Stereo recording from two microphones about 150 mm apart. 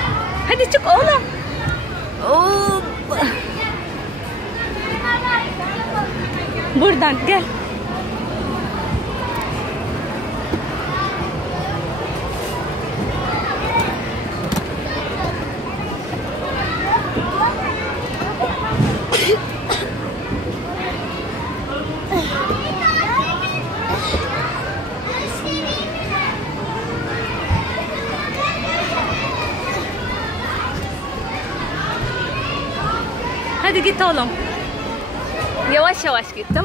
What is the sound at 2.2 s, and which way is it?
A child's voice, 40° right (ahead or behind).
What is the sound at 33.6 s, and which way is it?
Chatter, 10° right (ahead or behind).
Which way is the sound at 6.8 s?
25° right (ahead or behind).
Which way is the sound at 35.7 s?
10° right (ahead or behind).